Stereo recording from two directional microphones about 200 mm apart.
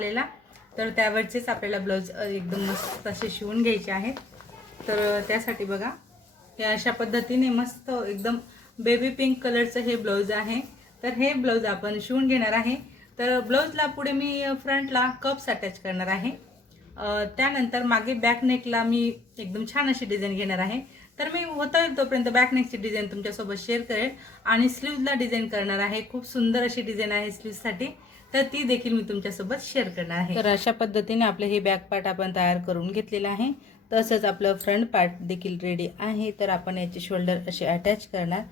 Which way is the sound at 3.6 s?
10° right (ahead or behind).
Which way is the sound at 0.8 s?
10° right (ahead or behind).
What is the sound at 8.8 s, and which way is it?
Speech, 15° right (ahead or behind).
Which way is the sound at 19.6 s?
10° right (ahead or behind).